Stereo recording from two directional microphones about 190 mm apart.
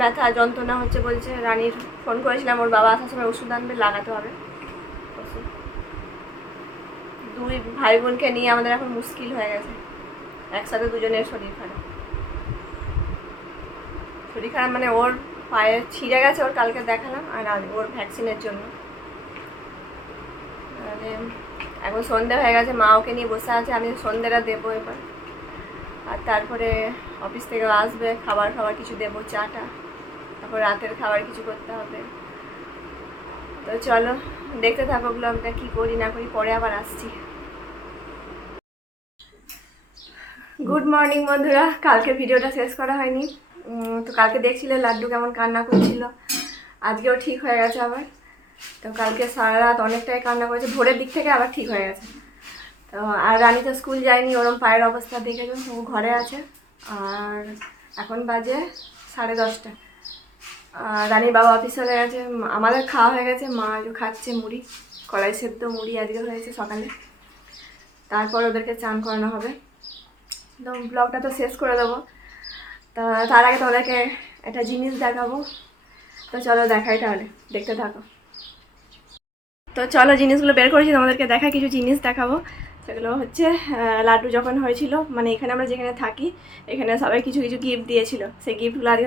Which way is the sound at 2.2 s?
5° right (ahead or behind).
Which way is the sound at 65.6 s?
15° right (ahead or behind).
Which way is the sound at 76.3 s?
15° right (ahead or behind).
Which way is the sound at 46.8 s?
15° right (ahead or behind).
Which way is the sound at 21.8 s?
5° right (ahead or behind).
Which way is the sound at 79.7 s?
5° left (ahead or behind).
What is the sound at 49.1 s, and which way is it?
A woman's voice, 15° right (ahead or behind).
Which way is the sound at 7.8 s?
5° right (ahead or behind).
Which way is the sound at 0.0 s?
5° right (ahead or behind).